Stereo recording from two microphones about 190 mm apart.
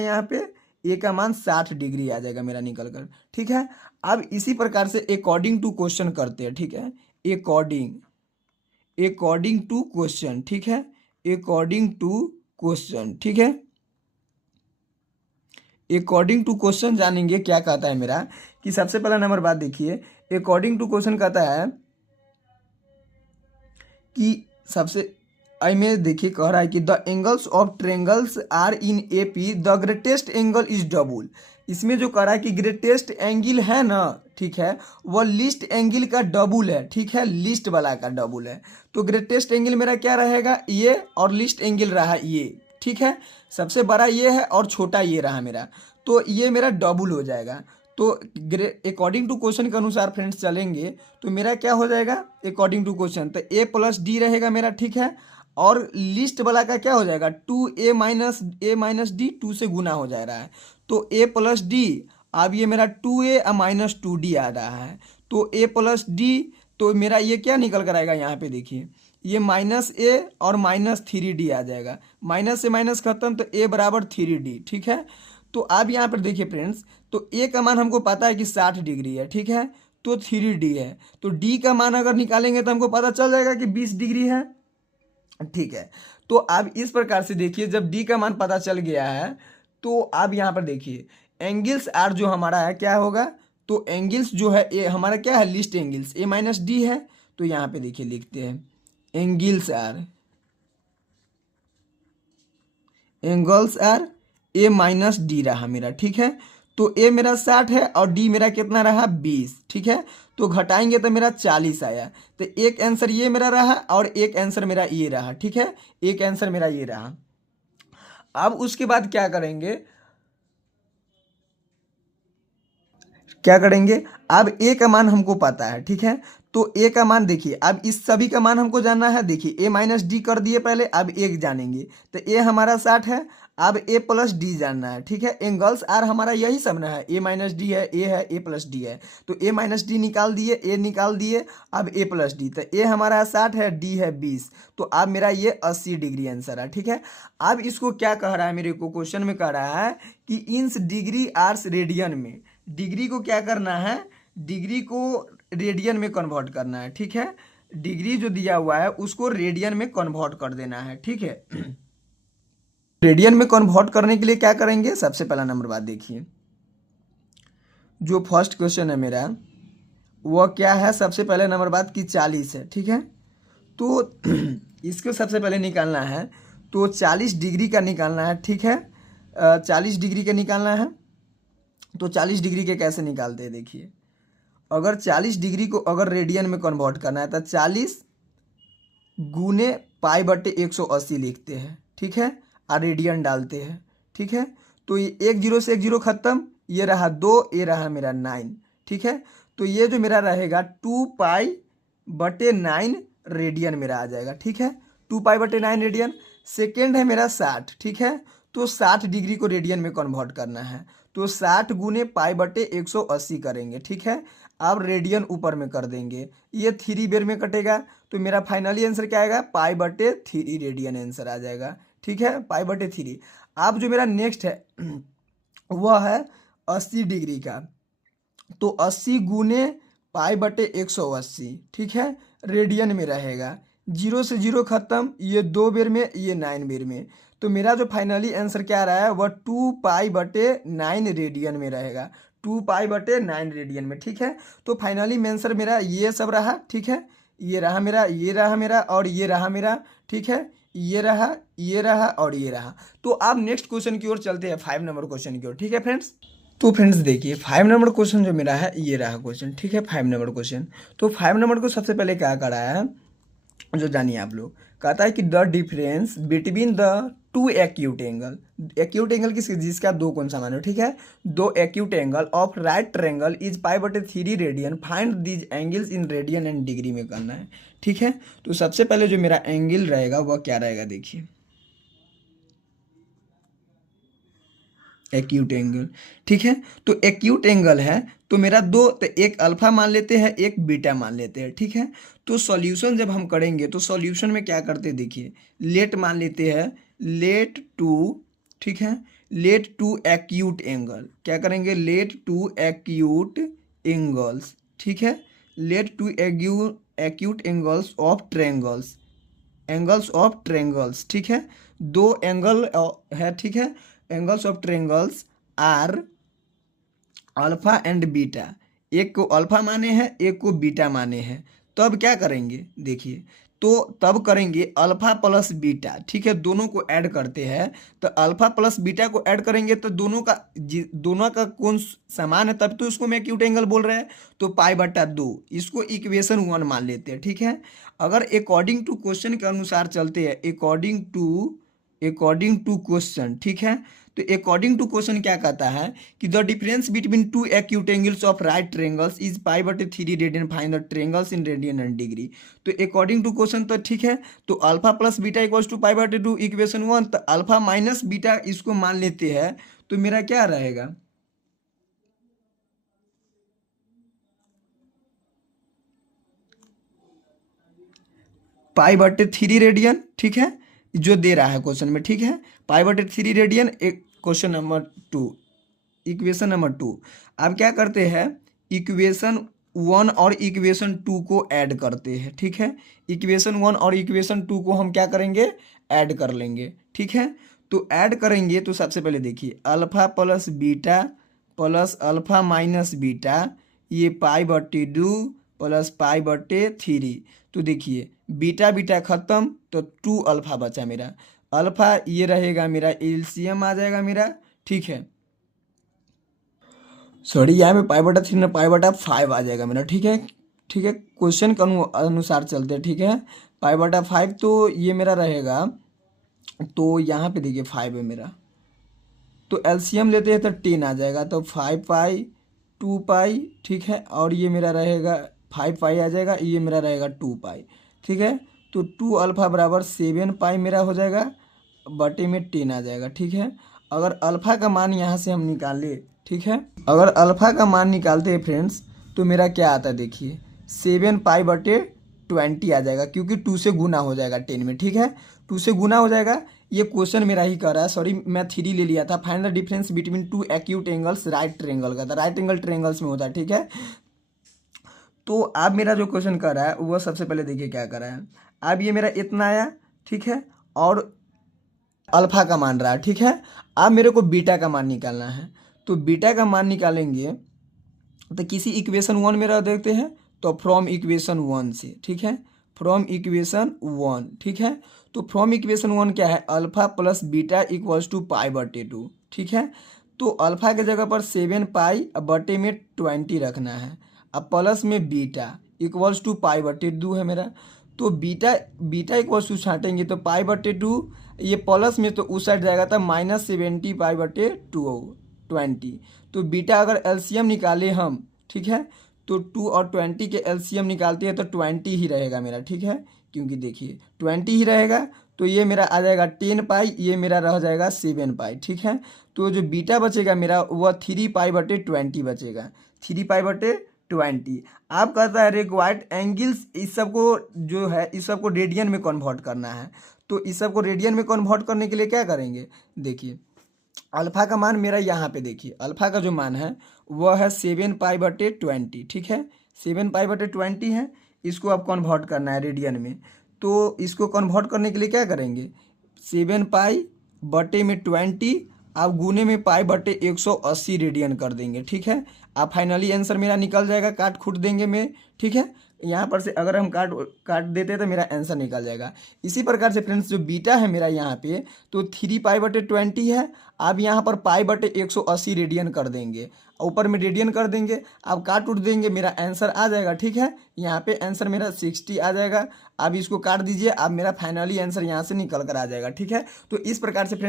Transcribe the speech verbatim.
यहाँ पे ए का मान साठ डिग्री आ जाएगा मेरा निकल कर। ठीक है, अब इसी प्रकार से अकॉर्डिंग टू क्वेश्चन करते हैं। ठीक है, अकॉर्डिंग अकॉर्डिंग टू क्वेश्चन। ठीक है, अकॉर्डिंग टू क्वेश्चन। ठीक है, अकॉर्डिंग टू क्वेश्चन जानेंगे क्या कहता है मेरा कि सबसे पहला नंबर बात देखिए, अकॉर्डिंग टू क्वेश्चन कहता है कि सबसे आई में देखिए कह रहा है कि the angles of triangles are in A P the greatest angle is double. इसमें जो कह रहा है कि ग्रेटेस्ट एंगल है ना, ठीक है, वह लीस्ट एंगल का डबल है। ठीक है, लीस्ट वाला का डबल है। तो ग्रेटेस्ट एंगल मेरा क्या रहेगा, ये, और लीस्ट एंगल रहा ये। ठीक है, सबसे बड़ा ये है और छोटा ये रहा मेरा, तो ये मेरा डबल हो जाएगा। तो अकॉर्डिंग टू क्वेश्चन के अनुसार फ्रेंड्स चलेंगे तो मेरा क्या हो जाएगा अकॉर्डिंग टू क्वेश्चन, तो ए प्लस डी रहेगा मेरा। ठीक है, और लिस्ट वाला का क्या हो जाएगा, to A minus A minus D, to से गुना हो जा रहा है, तो ए प्लस डी। अब ये मेरा to A minus two D आ रहा है, तो ए प्लस डी, तो मेरा ये क्या निकल कर आएगा, यहाँ पे देखिए ये माइनस ए और माइनस थ्री डी आ जाएगा, माइनस से माइनस खत्म, तो ए बराबर थ्री डी। ठीक है, तो अब यहाँ पर देखिए फ्रेंड्स, तो ए का मान हमको पता है कि साठ डिग्री है। ठीक है, तो थ्री डी है, तो डी का मान अगर निकालेंगे तो हमको पता चल जाएगा कि बीस डिग्री है। ठीक है, तो अब इस प्रकार से देखिए, जब डी का मान पता चल गया है तो अब यहाँ पर देखिए एंगल्स आर जो हमारा है क्या होगा, तो एंगल्स जो है ए हमारा क्या है, लिस्ट एंगल्स ए माइनस डी है। तो यहाँ पे देखिए लिखते हैं angles are angles R A minus D रहा मेरा। ठीक है, तो ए मेरा साठ है और डी मेरा कितना रहा, बीस। ठीक है, तो घटाएंगे तो मेरा चालीस आया, तो एक आंसर ये मेरा रहा और एक आंसर मेरा ये रहा। ठीक है, एक आंसर मेरा ये रहा। अब उसके बाद क्या करेंगे क्या करेंगे अब ए का मान हमको पता है। ठीक है, तो ए का मान देखिए, अब इस सभी का मान हमको जानना है। देखिए ए माइनस डी कर दिए पहले, अब एक जानेंगे, तो ए हमारा साठ है, अब ए प्लस डी जानना है। ठीक है, एंगल्स आर हमारा यही समझना है, ए माइनस डी है, ए है, ए प्लस डी है, तो ए माइनस डी निकाल दिए, ए निकाल दिए, अब ए प्लस डी, तो ए हमारा साठ है, डी है बीस, तो अब मेरा ये अस्सी डिग्री आंसर है। ठीक है, अब इसको क्या कह रहा है, मेरे को क्वेश्चन में कह रहा है कि इंस डिग्री आर्स रेडियन में, डिग्री को क्या करना है, डिग्री को रेडियन में कन्वर्ट करना है। ठीक है, डिग्री जो दिया हुआ है उसको रेडियन में कन्वर्ट कर देना है। ठीक है, रेडियन में कन्वर्ट करने के लिए क्या करेंगे, सबसे पहला नंबर बात देखिए, जो फर्स्ट क्वेश्चन है मेरा वो क्या है, सबसे पहले नंबर बात की चालीस है। ठीक है, तो इसको सबसे पहले निकालना है, तो चालीस डिग्री का निकालना है। ठीक है, चालीस डिग्री का निकालना है, तो चालीस डिग्री के कैसे निकालते हैं, देखिए अगर चालीस डिग्री को अगर रेडियन में कन्वर्ट करना है तो चालीस गुने पाई बटे एक सौ अस्सी लिखते हैं। ठीक है, और रेडियन डालते हैं। ठीक है, तो ये एक जीरो से एक जीरो खत्म, ये रहा दो, ये रहा मेरा नाइन। ठीक है, तो ये जो मेरा रहेगा टू पाई बटे नाइन रेडियन मेरा आ जाएगा। ठीक है, टू पाई बटे नाइन रेडियन। सेकेंड है मेरा साठ। ठीक है, तो साठ डिग्री को रेडियन में कन्वर्ट करना है, तो साठ गुने पाई बटे एक सौ अस्सी करेंगे। ठीक है, अब रेडियन ऊपर में कर देंगे, ये थ्री बेर में कटेगा, तो मेरा फाइनली आंसर क्या आएगा, पाई बटे थ्री रेडियन आंसर आ जाएगा। ठीक है, पाई बटे थ्री। अब जो मेरा नेक्स्ट है वह है अस्सी डिग्री का, तो अस्सी गुने पाई बटे एक सौ अस्सी। ठीक है, रेडियन में रहेगा, जीरो से जीरो खत्म, ये दो बेर में, ये नाइन बेर में, तो मेरा जो फाइनली आंसर क्या रहा है वह टू पाई बटे नाइन रेडियन में रहेगा, टू पाई बटे नाइन रेडियन में। ठीक है, तो फाइनली आंसर मेरा ये सब रहा। ठीक है, ये रहा मेरा, ये रहा मेरा और ये रहा मेरा। ठीक है, ये रहा, ये रहा और ये रहा। तो अब नेक्स्ट क्वेश्चन की ओर चलते हैं, फाइव नंबर क्वेश्चन की ओर। ठीक है फ्रेंड्स, तो फ्रेंड्स देखिए फाइव नंबर क्वेश्चन जो मेरा है ये रहा क्वेश्चन। ठीक है, फाइव नंबर क्वेश्चन, तो फाइव नंबर को सबसे पहले क्या कराया है जो जानिए आप लोग, कहता है कि the difference between the two acute angle, acute angle किस जिसका दो कोण समान हो। ठीक है, दो acute angle of right triangle is pi बटे three radian, find these angles in radian and degree में करना है। ठीक है, तो सबसे पहले जो मेरा एंगल रहेगा वह क्या रहेगा, देखिए एक्यूट एंगल, ठीक है। तो एक्यूट एंगल है तो मेरा दो, तो एक अल्फा मान लेते हैं, एक बीटा मान लेते हैं, ठीक है। तो सॉल्यूशन जब हम करेंगे तो सॉल्यूशन में क्या करते हैं, देखिए लेट मान लेते हैं, लेट टू, ठीक है, लेट टू एक्यूट एंगल, क्या करेंगे, लेट टू एक्यूट एंगल्स, ठीक है, late to acute acute angles of triangles, angles of triangles, ठीक है, दो एंगल है, ठीक है, angles of triangles R alpha and beta, एक को अल्फा माने हैं, एक को बीटा माने हैं। तो अब क्या करेंगे, देखिए तो तब करेंगे अल्फा प्लस बीटा, ठीक है, दोनों को ऐड करते हैं। तो अल्फा प्लस बीटा को ऐड करेंगे तो दोनों का दोनों का कोण समान है, तब तो इसको मैं एक्यूट एंगल बोल रहे हैं। तो पाई बट्टा दो, इसको इक्वेशन वन मान लेते हैं, ठीक है। अगर अकॉर्डिंग टू क्वेश्चन के अनुसार चलते हैं, according to according to question, ठीक है, तो अकॉर्डिंग टू क्वेश्चन क्या कहता है कि the difference between two acute angles of right triangles is pi बटे three radian, find the triangles in radian and degree. तो अकॉर्डिंग टू क्वेश्चन तो ठीक है, तो alpha plus beta equals to पाई बटे टू इक्वेशन वन, तो alpha minus beta इसको मान लेते हैं, तो मेरा क्या रहेगा, पाई बटे थ्री रेडियन, ठीक है, जो दे रहा है क्वेश्चन में, ठीक है, पाई बटे थ्री रेडियन, एक question number two, equation number two. अब क्या करते हैं, इक्वेशन वन और इक्वेशन टू को ऐड करते हैं, ठीक है, इक्वेशन वन और इक्वेशन टू को हम क्या करेंगे, ऐड कर लेंगे, ठीक है। तो ऐड करेंगे तो सबसे पहले देखिए alpha plus beta plus alpha minus beta, ये पाई बटे टू प्लस पाई बटे थ्री। तो देखिए बीटा बीटा खत्म तो टू अल्फा बचा मेरा, अल्फा ये रहेगा मेरा, एलसीएम आ जाएगा मेरा, ठीक है, सॉरी यहाँ में पाई बटा थ्री ना पाई बटा फाइव आ जाएगा मेरा, ठीक है, ठीक है, क्वेश्चन के अनुसार चलते हैं, ठीक है, पाई बटा फाइव तो ये मेरा रहेगा, तो यहाँ पे देखिए फाइव है मेरा, तो एलसीएम लेते हैं तो टेन आ जाएगा, तो फाइव पाई टू पाई, ठीक है, और ये मेरा रहेगा फाइव पाई आ जाएगा, ये मेरा रहेगा टू पाई, ठीक है। तो टू अल्फा बराबर सेवन पाई मेरा हो जाएगा, बटे में टेन आ जाएगा, ठीक है। अगर अल्फा का मान यहाँ से हम निकाल ले, ठीक है, अगर अल्फा का मान निकालते हैं फ्रेंड्स तो मेरा क्या आता है, देखिए सेवन पाई बटे ट्वेंटी आ जाएगा, क्योंकि टू से गुना हो जाएगा टेन में, ठीक है, टू से गुना हो जाएगा। ये क्वेश्चन मेरा ही कर रहा है, सॉरी मैं थ्री ले लिया था। Find the difference between two acute angles right triangle का था, राइट एंगल ट्रायंगल्स में होता है, ठीक है। तो अब मेरा जो क्वेश्चन कर रहा है वो सबसे पहले देखिए क्या कर रहा है, अब ये मेरा इतना आया, ठीक है, और अल्फा का मान रहा है, ठीक है। अब मेरे को बीटा का मान निकालना है, तो बीटा का मान निकालेंगे तो किसी इक्वेशन वन मेरा देखते हैं, तो फ्रॉम इक्वेशन वन से, ठीक है, फ्रॉम इक्वेशन वन, ठीक है। तो फ्रॉम इक्वेशन वन क्या है, alpha plus beta equals to पाई बटे टू, ठीक है। तो अल्फा के जगह पर सेवन पाई बटे में ट्वेंटी रखना है, अब प्लस में बीटा इक्वल्स टू पाई बटे टू है मेरा, तो बीटा बीटा इक्वल्स टू छाटेंगे तो पाई बटे टू, ये प्लस में तो उस साइड जाएगा था माइनस सेवेंटी पाई बटे टू ट्वेंटी। तो बीटा अगर एलसीएम निकाले हम, ठीक है, तो टू और ट्वेंटी के एलसीएम निकालते हैं तो ट्वेंटी ही रहेगा मेरा, ठीक है, क्योंकि देखिए ट्वेंटी ही रहेगा, तो ये मेरा आ जाएगा टेन पाई, ये मेरा रह जाएगा सेवन पाई, ठीक है। तो जो बीटा बचेगा मेरा वह थ्री पाई बटे ट्वेंटी बचेगा, थ्री पाई बटे ट्वेंटी। आप कहता है रिक्वायर्ड एंगल्स, इस सब को जो है इस सब को रेडियन में कन्वर्ट करना है, तो इस सब को रेडियन में कन्वर्ट करने के लिए क्या करेंगे, देखिए अल्फा का मान मेरा यहाँ पे देखिए, अल्फा का जो मान है वह है सेवन पाई बटे ट्वेंटी, ठीक है, सेवन पाई बटे ट्वेंटी है, इसको अब कन्वर्ट करना है रेडियन में। तो इसको कन्वर्ट करने के लिए क्या करेंगे, सेवन पाई बटे में ट्वेंटी, आप गुने में पाई बटे एक सौ अस्सी रेडियन कर देंगे, ठीक है। आप फाइनली आंसर मेरा निकल जाएगा, काट खूट देंगे में, ठीक है, यहाँ पर से अगर हम काट काट देते तो मेरा आंसर निकल जाएगा। इसी प्रकार से फ्रेंड्स जो बीटा है मेरा यहाँ पे, तो थ्री पाई बटे ट्वेंटी है, आप यहाँ पर पाई बटे एक सौ अस्सी रेडियन कर देंगे, ऊपर में रेडियन कर देंगे, आप काट उठ देंगे, मेरा आंसर आ जाएगा, ठीक है। यहाँ पे आंसर मेरा सिक्सटी आ जाएगा, आप इसको काट दीजिए, आप मेरा फाइनली आंसर यहाँ से निकल कर आ जाएगा, ठीक है। तो इस प्रकार से फ्रेंड्स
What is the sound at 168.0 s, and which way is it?
Speech, 20° right (ahead or behind).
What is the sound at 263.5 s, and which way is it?
Speech, centre (ahead or behind).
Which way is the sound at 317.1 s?
55° right (ahead or behind).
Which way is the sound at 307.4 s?
55° right (ahead or behind).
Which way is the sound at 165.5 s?
20° right (ahead or behind).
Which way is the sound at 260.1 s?
5° right (ahead or behind).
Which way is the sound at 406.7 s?
30° right (ahead or behind).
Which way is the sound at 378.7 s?
50° right (ahead or behind).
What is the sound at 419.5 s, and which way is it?
Speech, 30° right (ahead or behind).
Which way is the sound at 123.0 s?
15° right (ahead or behind).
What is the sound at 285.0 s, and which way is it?
Speech, 50° right (ahead or behind).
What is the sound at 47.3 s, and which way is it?
Speech, 15° right (ahead or behind).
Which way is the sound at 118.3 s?
5° right (ahead or behind).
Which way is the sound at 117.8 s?
5° right (ahead or behind).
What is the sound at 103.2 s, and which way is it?
Speech, 30° right (ahead or behind).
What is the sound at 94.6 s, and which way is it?
Speech, 25° right (ahead or behind).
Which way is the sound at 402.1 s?
40° right (ahead or behind).